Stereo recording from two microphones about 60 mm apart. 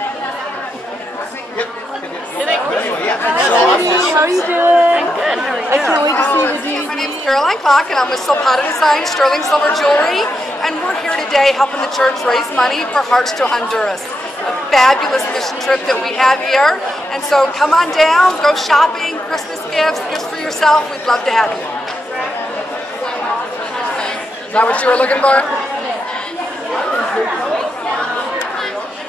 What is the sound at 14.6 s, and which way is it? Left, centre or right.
Chatter, centre.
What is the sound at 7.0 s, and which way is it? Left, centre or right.
A woman's voice, centre.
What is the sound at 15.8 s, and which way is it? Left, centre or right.
A woman's voice, centre.